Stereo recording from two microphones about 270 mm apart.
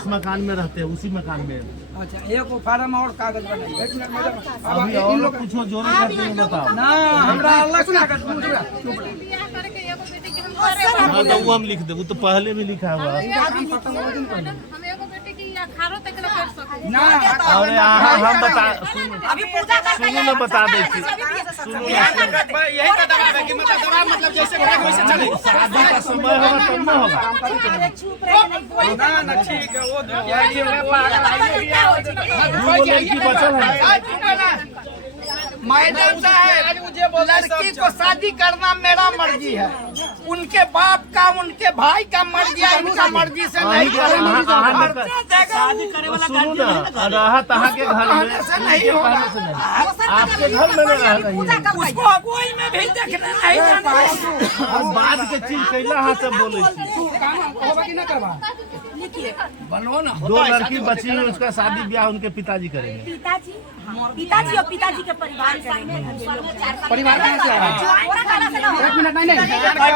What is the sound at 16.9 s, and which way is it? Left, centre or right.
A man's voice, right.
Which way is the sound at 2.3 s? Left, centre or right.
Centre.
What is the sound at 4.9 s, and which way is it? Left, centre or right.
A man's voice, right.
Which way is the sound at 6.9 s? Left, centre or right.
Centre.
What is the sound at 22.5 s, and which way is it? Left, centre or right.
Speech, centre.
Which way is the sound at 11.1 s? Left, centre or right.
Right.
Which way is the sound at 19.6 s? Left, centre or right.
Centre.